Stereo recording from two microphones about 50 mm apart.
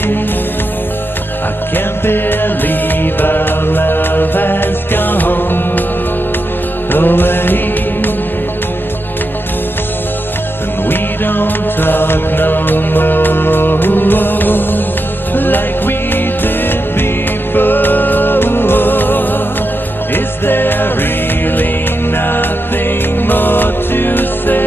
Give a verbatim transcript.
I can't believe our love has gone away, and we don't talk no more like we did before. Is there really nothing more to say?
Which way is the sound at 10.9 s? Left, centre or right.
Left.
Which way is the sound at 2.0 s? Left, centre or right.
Left.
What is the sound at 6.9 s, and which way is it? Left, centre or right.
Music, left.